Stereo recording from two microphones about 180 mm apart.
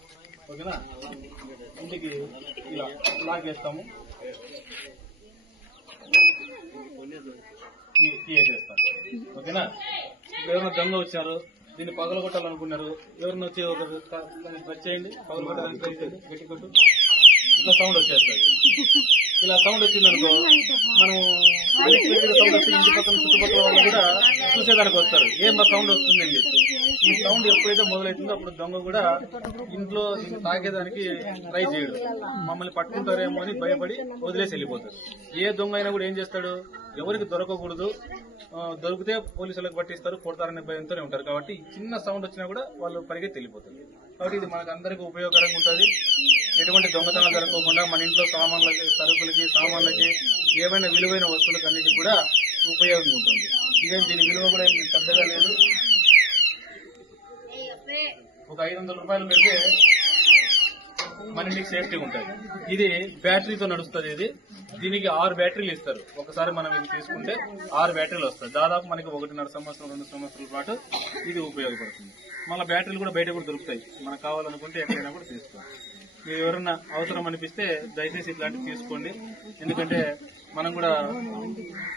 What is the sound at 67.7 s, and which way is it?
A man's voice, centre (ahead or behind).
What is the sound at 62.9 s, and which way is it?
A man's voice, centre (ahead or behind).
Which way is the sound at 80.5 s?
5° left (ahead or behind).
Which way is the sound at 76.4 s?
10° left (ahead or behind).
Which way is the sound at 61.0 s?
Centre (ahead or behind).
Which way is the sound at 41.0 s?
Centre (ahead or behind).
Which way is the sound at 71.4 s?
5° left (ahead or behind).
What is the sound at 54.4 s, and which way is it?
Speech, centre (ahead or behind).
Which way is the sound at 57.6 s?
70° right (ahead or behind).